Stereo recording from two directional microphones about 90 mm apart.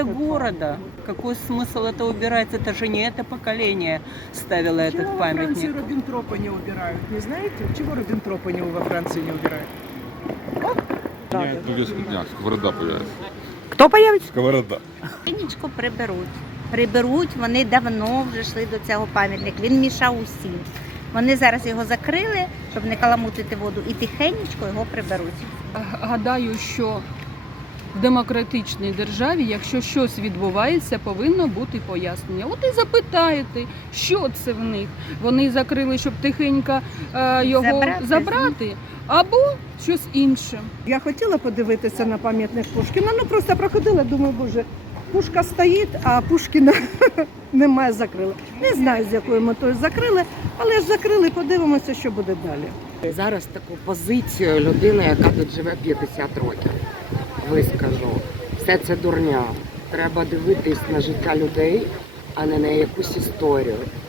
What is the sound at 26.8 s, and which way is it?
Speech, 20° right (ahead or behind).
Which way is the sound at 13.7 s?
20° right (ahead or behind).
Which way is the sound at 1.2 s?
50° right (ahead or behind).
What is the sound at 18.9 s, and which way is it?
Speech, 25° right (ahead or behind).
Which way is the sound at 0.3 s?
40° right (ahead or behind).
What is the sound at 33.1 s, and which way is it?
Speech, 20° right (ahead or behind).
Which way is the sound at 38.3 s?
30° right (ahead or behind).